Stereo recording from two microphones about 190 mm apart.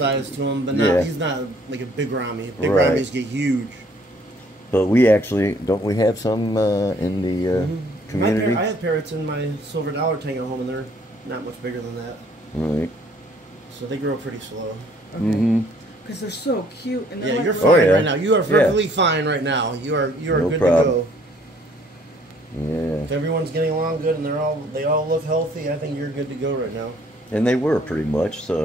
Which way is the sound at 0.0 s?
65° right (ahead or behind).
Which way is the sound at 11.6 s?
60° right (ahead or behind).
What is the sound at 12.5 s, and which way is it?
Speech, 10° left (ahead or behind).